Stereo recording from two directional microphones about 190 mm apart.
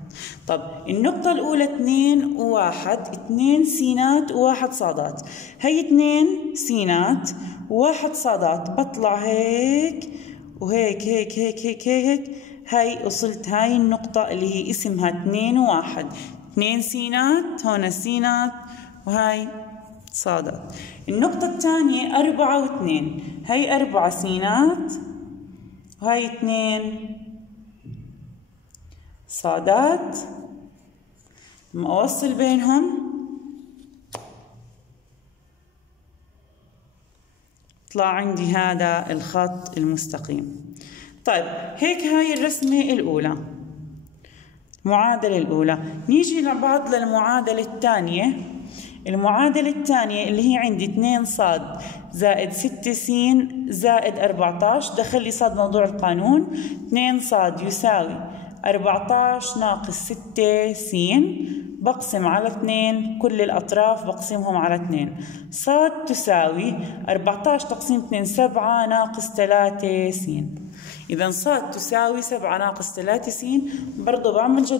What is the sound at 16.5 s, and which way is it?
Speech, 60° left (ahead or behind).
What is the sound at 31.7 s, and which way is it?
A man's voice, 30° left (ahead or behind).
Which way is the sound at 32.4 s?
50° left (ahead or behind).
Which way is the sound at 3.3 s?
35° left (ahead or behind).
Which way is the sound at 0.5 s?
50° left (ahead or behind).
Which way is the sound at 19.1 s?
65° left (ahead or behind).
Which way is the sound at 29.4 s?
25° left (ahead or behind).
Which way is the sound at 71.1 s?
55° left (ahead or behind).